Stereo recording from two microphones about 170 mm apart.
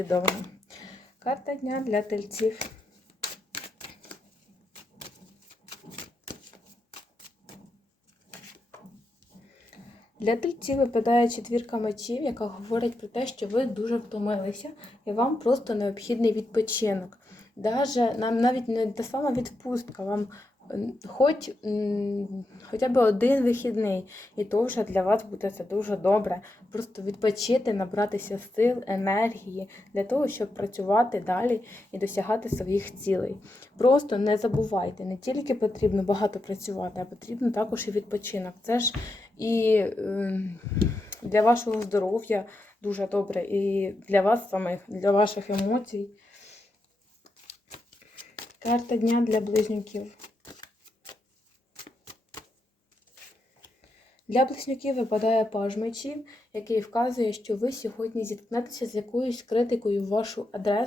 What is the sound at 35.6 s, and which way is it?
Speech, 30° left (ahead or behind).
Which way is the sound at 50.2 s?
25° left (ahead or behind).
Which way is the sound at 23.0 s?
10° left (ahead or behind).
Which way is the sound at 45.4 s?
50° left (ahead or behind).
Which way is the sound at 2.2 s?
35° left (ahead or behind).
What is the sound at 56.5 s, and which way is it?
Speech, 20° left (ahead or behind).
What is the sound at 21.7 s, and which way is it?
A woman's voice, 20° left (ahead or behind).